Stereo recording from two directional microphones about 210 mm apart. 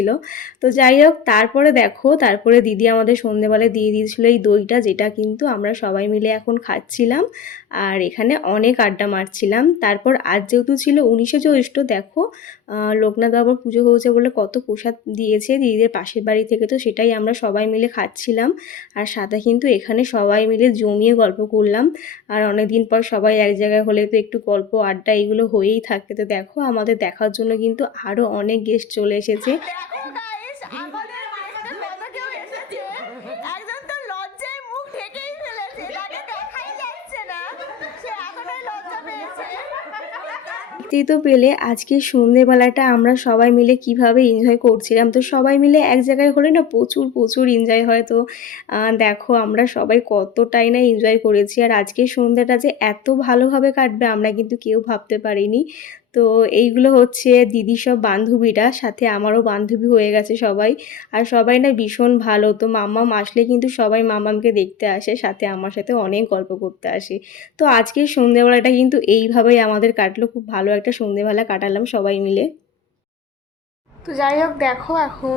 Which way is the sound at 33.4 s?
10° left (ahead or behind).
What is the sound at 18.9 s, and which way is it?
Speech, 40° left (ahead or behind).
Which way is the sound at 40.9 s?
40° left (ahead or behind).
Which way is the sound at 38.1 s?
10° left (ahead or behind).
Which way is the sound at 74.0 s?
5° right (ahead or behind).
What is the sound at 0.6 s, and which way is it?
A woman's voice, 40° left (ahead or behind).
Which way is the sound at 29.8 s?
10° left (ahead or behind).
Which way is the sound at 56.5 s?
40° left (ahead or behind).